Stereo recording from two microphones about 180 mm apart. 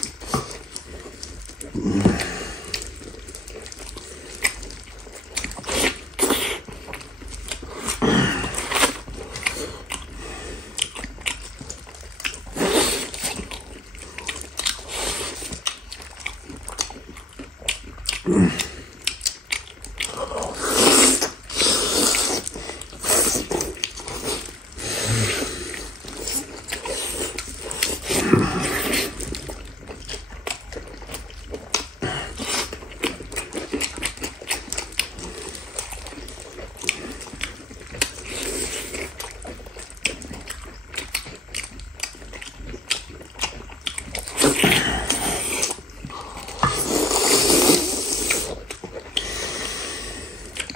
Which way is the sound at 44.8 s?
15° left (ahead or behind).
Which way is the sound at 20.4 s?
Centre (ahead or behind).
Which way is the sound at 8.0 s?
15° left (ahead or behind).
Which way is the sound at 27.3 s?
Centre (ahead or behind).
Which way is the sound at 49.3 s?
20° left (ahead or behind).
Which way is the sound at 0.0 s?
Centre (ahead or behind).